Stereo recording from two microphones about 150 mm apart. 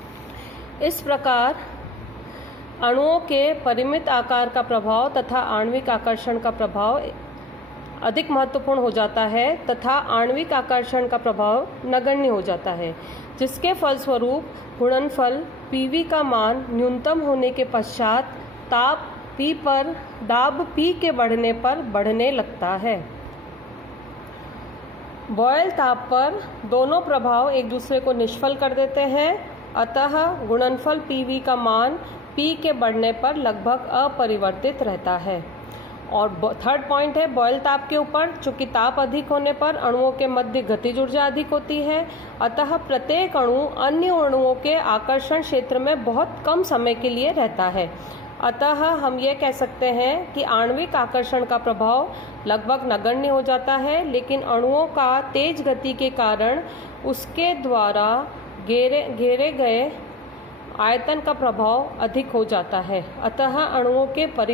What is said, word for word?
इस प्रकार अणुओं के परिमित आकार का प्रभाव तथा आणविक आकर्षण का प्रभाव अधिक महत्वपूर्ण हो जाता है तथा आणविक आकर्षण का प्रभाव नगण्य हो जाता है, जिसके फलस्वरूप गुणनफल पीवी का मान न्यूनतम होने के पश्चात ताप P पर दाब P के बढ़ने पर बढ़ने लगता है। बॉयल ताप पर दोनों प्रभाव एक दूसरे को निष्फल कर देते हैं, अतः गुणनफल पीवी का मान P के बढ़ने पर लगभग अपरिवर्तित रहता है। और थर्ड पॉइंट है बॉयल ताप के ऊपर, चूँकि ताप अधिक होने पर अणुओं के मध्य गतिज ऊर्जा अधिक होती है, अतः प्रत्येक अणु अन्य अणुओं के आकर्षण क्षेत्र में बहुत कम समय के लिए रहता है। अतः हम ये कह सकते हैं कि आणविक आकर्षण का प्रभाव लगभग नगण्य हो जाता है, लेकिन अणुओं का तेज गति के कारण उसके द्वारा घेरे घेरे गए आयतन का प्रभाव अधिक हो जाता है। अतः अणुओं के परि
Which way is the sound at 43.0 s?
25° left (ahead or behind).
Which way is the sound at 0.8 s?
15° left (ahead or behind).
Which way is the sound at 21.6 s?
15° left (ahead or behind).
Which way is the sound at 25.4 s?
25° left (ahead or behind).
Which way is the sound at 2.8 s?
10° left (ahead or behind).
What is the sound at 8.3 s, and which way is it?
A woman's voice, 15° left (ahead or behind).